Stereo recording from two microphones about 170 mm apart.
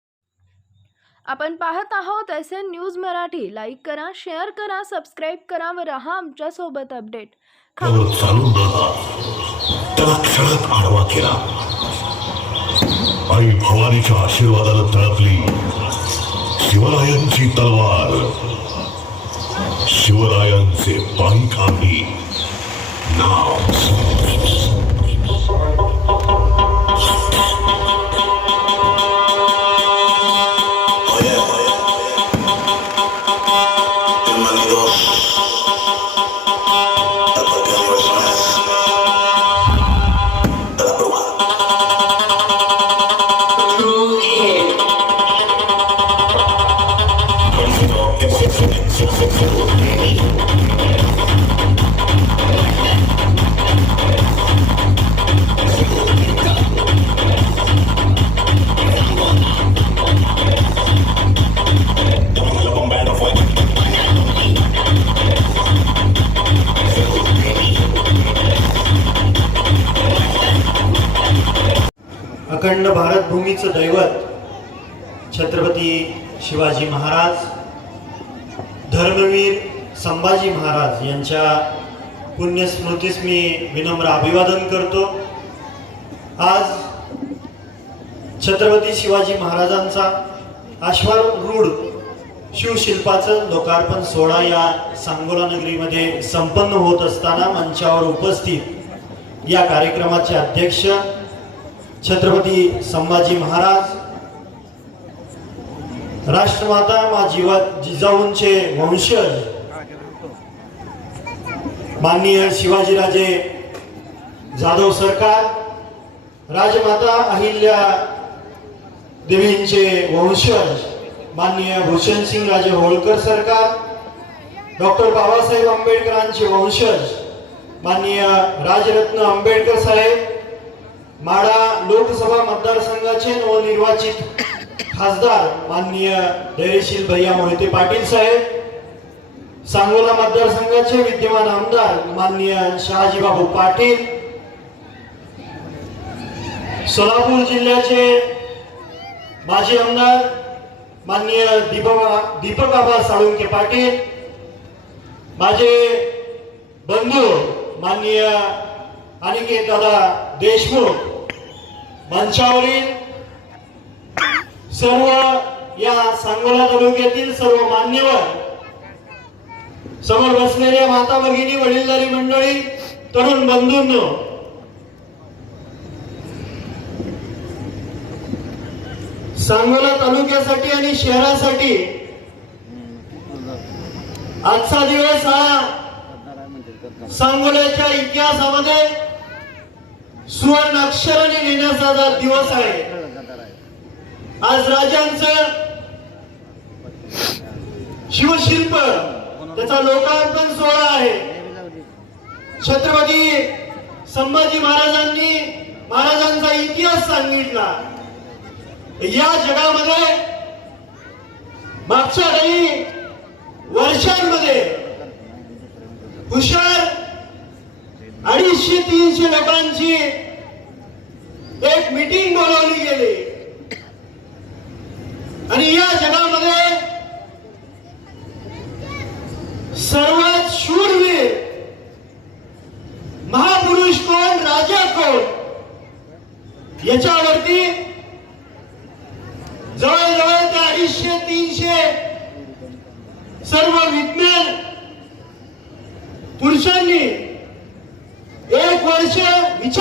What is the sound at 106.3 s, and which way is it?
A man's voice, 20° right (ahead or behind).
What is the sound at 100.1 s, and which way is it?
A man's voice, 20° right (ahead or behind).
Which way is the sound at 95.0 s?
20° right (ahead or behind).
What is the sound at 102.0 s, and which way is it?
A man's voice, 20° right (ahead or behind).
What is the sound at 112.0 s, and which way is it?
A man's voice, 20° right (ahead or behind).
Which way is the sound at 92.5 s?
20° right (ahead or behind).